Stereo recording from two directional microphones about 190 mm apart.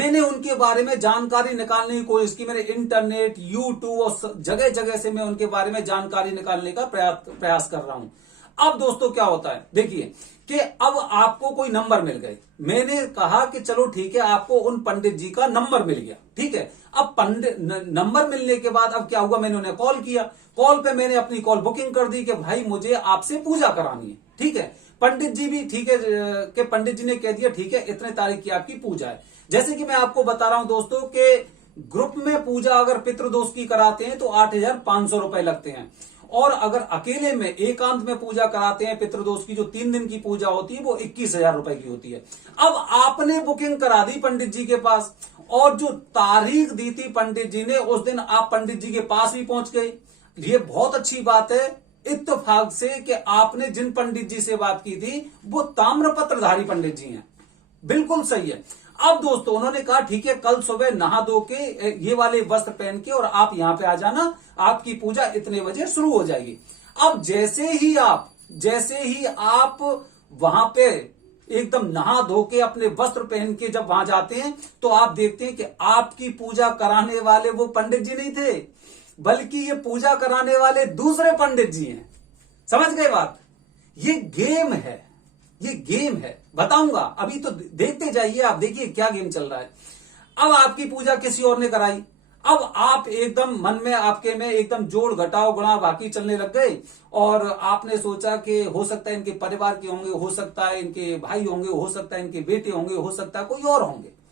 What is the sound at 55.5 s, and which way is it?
Speech, 20° left (ahead or behind).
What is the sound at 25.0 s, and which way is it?
Speech, 20° left (ahead or behind).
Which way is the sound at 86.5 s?
20° left (ahead or behind).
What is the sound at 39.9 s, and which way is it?
Speech, 20° left (ahead or behind).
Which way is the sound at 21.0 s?
20° left (ahead or behind).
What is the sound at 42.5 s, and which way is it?
Speech, 20° left (ahead or behind).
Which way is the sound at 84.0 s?
20° left (ahead or behind).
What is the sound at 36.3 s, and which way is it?
Speech, 20° left (ahead or behind).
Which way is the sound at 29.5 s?
20° left (ahead or behind).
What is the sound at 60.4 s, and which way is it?
Speech, 20° left (ahead or behind).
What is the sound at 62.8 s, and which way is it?
Speech, 15° left (ahead or behind).